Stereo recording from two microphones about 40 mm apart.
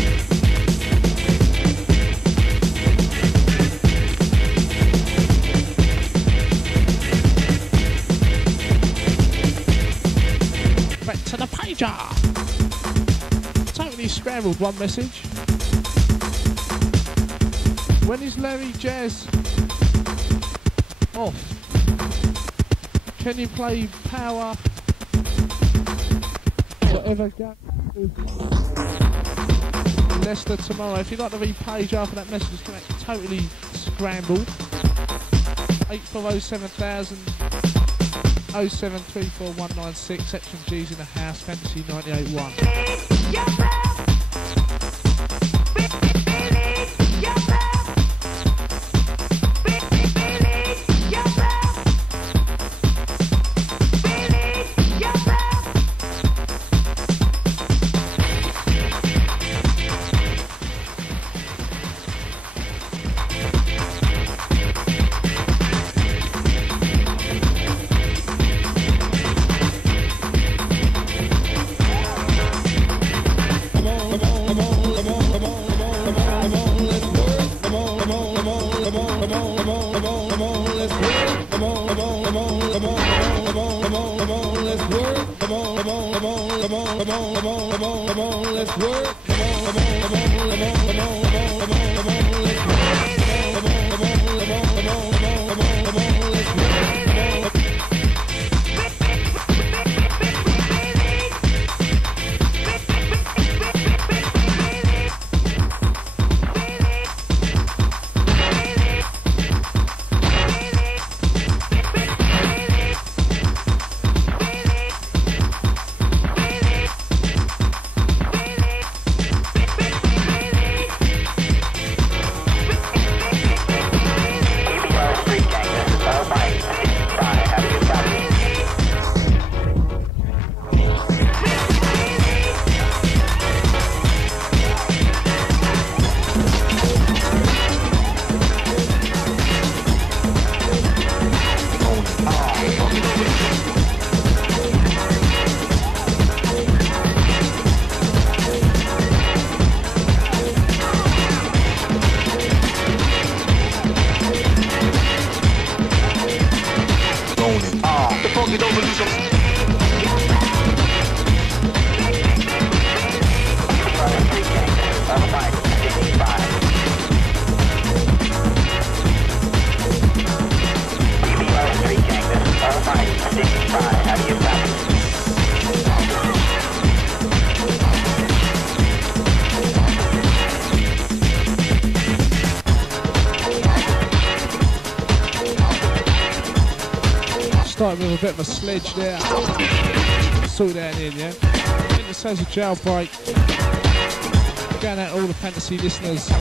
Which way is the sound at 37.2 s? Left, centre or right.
Right.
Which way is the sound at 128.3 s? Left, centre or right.
Centre.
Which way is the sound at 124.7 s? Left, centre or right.
Right.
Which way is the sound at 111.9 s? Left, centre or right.
Right.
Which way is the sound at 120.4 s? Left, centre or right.
Right.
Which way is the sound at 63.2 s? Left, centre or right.
Right.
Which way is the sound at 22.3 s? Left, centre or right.
Centre.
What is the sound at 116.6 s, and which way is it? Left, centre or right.
Music, right.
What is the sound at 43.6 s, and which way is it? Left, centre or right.
Music, right.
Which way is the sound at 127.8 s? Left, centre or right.
Right.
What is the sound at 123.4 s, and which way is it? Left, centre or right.
Music, centre.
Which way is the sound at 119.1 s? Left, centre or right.
Centre.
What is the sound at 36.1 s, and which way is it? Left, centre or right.
Speech, centre.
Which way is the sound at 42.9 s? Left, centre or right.
Centre.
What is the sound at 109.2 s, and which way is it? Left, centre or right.
Music, right.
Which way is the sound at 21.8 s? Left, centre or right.
Right.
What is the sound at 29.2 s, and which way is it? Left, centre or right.
Music, right.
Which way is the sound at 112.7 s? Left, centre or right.
Right.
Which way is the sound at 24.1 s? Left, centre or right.
Centre.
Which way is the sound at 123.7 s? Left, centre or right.
Right.